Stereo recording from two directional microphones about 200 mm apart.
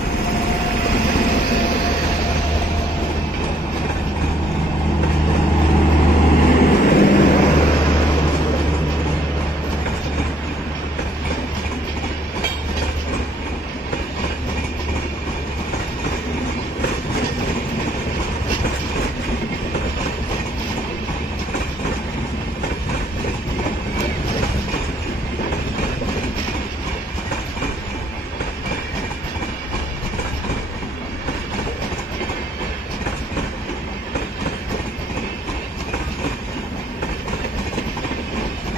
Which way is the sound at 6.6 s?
50° left (ahead or behind).